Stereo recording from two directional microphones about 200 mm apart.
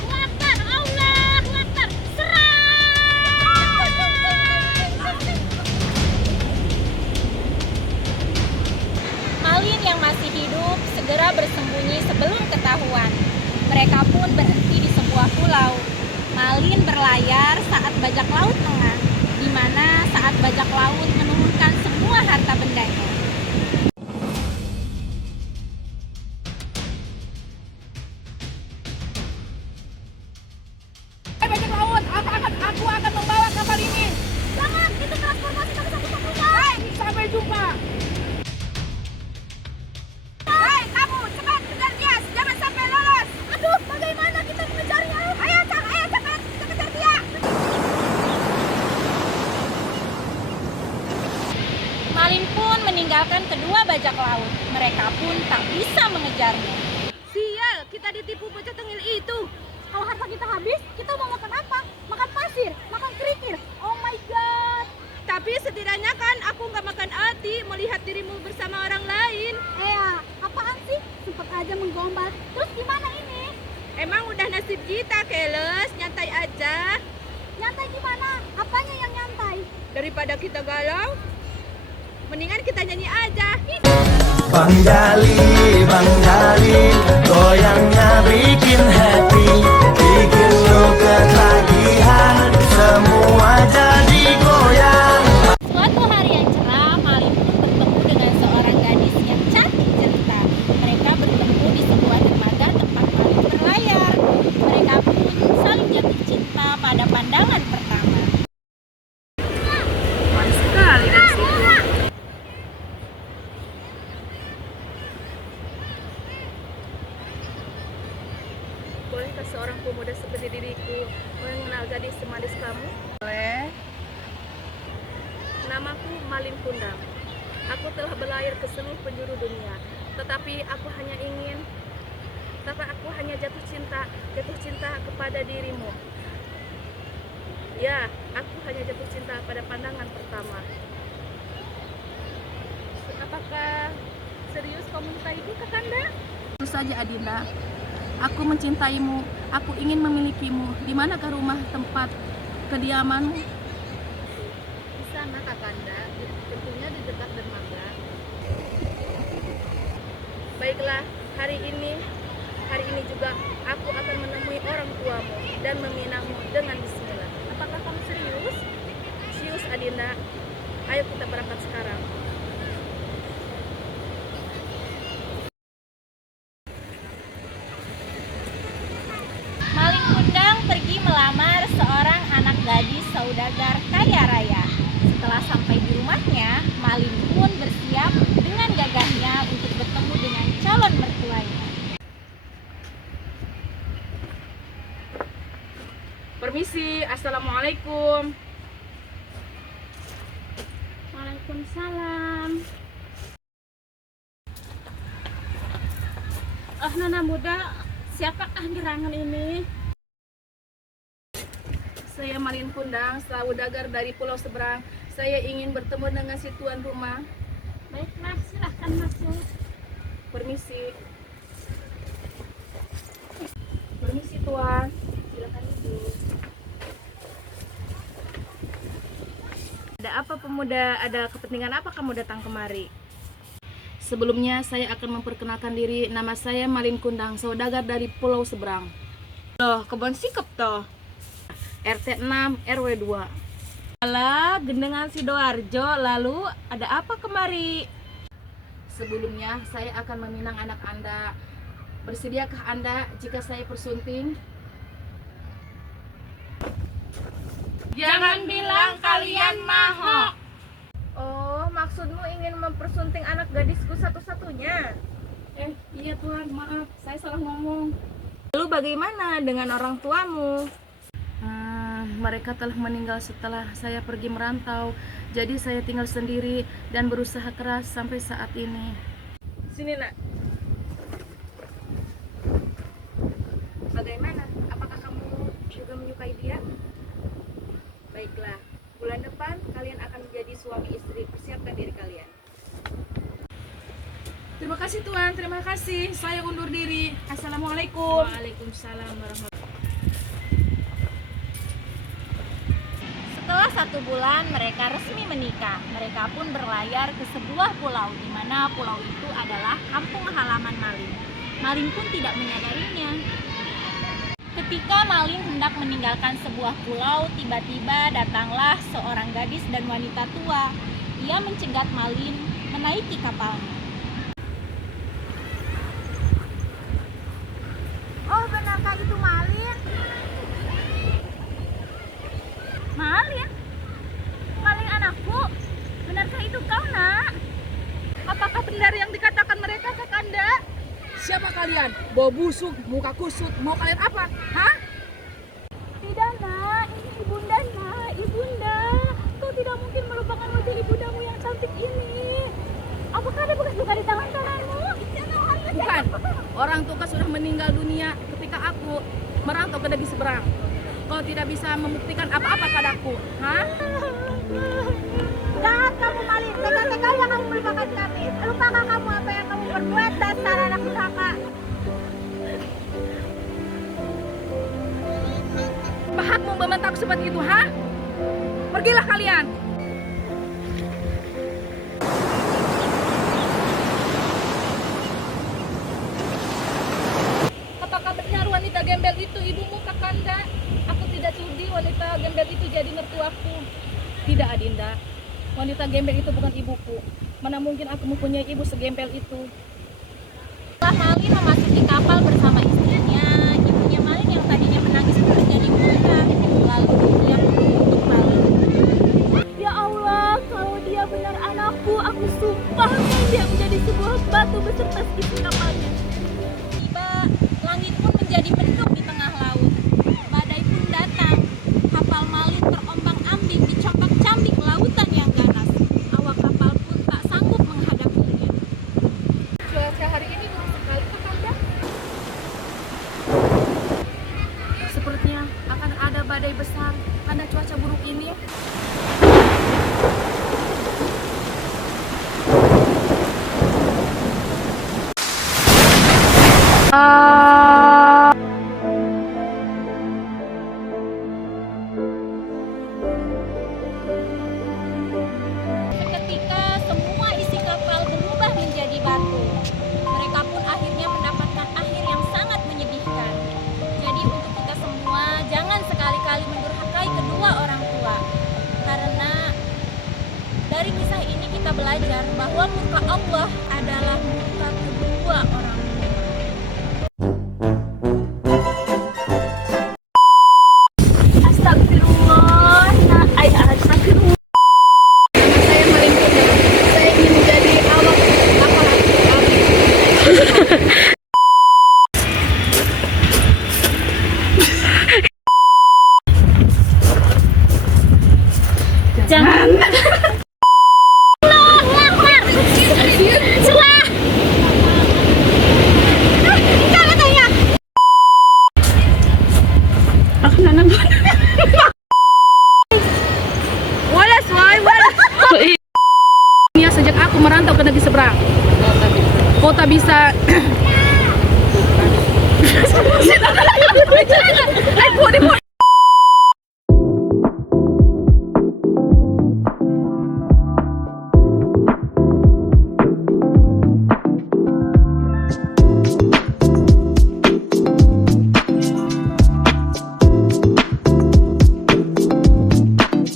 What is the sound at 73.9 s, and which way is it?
Speech, centre (ahead or behind).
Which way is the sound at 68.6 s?
Centre (ahead or behind).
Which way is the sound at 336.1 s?
10° right (ahead or behind).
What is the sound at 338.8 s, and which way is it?
Vehicle, centre (ahead or behind).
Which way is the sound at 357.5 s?
10° right (ahead or behind).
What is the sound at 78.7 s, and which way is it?
Vehicle, 15° right (ahead or behind).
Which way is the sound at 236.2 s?
15° right (ahead or behind).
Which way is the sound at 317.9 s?
30° right (ahead or behind).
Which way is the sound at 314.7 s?
25° right (ahead or behind).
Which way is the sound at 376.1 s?
5° right (ahead or behind).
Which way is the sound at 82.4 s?
Centre (ahead or behind).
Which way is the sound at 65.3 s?
Centre (ahead or behind).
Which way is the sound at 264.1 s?
10° right (ahead or behind).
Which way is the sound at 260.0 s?
15° right (ahead or behind).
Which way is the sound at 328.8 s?
15° right (ahead or behind).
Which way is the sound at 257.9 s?
Centre (ahead or behind).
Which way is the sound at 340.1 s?
Centre (ahead or behind).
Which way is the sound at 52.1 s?
25° right (ahead or behind).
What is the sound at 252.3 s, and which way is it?
Speech, 25° right (ahead or behind).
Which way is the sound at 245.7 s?
Centre (ahead or behind).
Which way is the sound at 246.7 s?
20° right (ahead or behind).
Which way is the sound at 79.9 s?
Centre (ahead or behind).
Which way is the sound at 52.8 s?
25° right (ahead or behind).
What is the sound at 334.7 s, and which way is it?
Vehicle, 10° right (ahead or behind).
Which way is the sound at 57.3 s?
Centre (ahead or behind).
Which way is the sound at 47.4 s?
Centre (ahead or behind).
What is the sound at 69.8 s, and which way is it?
Speech, 15° right (ahead or behind).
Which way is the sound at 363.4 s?
10° right (ahead or behind).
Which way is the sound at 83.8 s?
Centre (ahead or behind).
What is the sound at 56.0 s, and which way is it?
Speech, 25° right (ahead or behind).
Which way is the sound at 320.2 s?
25° right (ahead or behind).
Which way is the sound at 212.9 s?
15° right (ahead or behind).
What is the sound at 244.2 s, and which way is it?
Speech, 20° right (ahead or behind).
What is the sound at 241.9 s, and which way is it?
Speech, 5° right (ahead or behind).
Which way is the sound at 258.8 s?
15° right (ahead or behind).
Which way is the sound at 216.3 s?
20° right (ahead or behind).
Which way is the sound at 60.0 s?
15° right (ahead or behind).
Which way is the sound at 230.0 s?
10° right (ahead or behind).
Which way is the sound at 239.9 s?
5° right (ahead or behind).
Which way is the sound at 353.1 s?
15° right (ahead or behind).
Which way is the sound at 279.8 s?
5° right (ahead or behind).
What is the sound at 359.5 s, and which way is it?
Speech, 5° right (ahead or behind).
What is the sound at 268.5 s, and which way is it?
A woman's voice, 15° right (ahead or behind).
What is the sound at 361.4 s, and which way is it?
Speech, 10° right (ahead or behind).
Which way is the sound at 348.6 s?
20° right (ahead or behind).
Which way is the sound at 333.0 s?
10° right (ahead or behind).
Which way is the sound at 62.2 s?
15° right (ahead or behind).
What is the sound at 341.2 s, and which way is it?
Speech, 20° right (ahead or behind).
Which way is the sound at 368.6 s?
15° right (ahead or behind).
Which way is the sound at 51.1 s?
Centre (ahead or behind).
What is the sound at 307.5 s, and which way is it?
Speech, 25° right (ahead or behind).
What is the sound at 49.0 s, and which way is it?
Waves, centre (ahead or behind).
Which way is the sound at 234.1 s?
20° right (ahead or behind).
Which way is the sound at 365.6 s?
15° right (ahead or behind).